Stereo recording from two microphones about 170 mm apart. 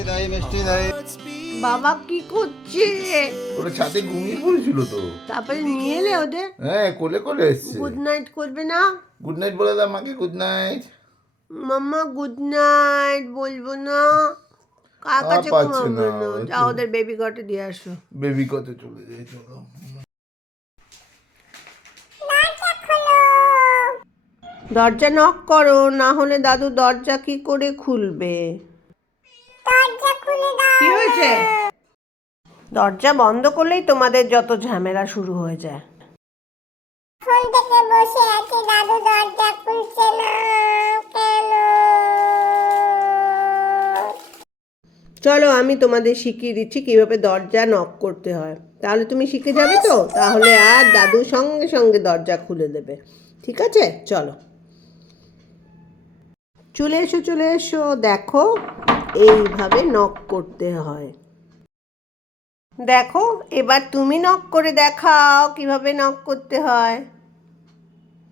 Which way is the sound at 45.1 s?
10° left (ahead or behind).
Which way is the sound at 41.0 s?
5° right (ahead or behind).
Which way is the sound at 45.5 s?
10° left (ahead or behind).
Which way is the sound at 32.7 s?
10° left (ahead or behind).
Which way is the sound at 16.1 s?
5° left (ahead or behind).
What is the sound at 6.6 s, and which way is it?
Speech, 10° right (ahead or behind).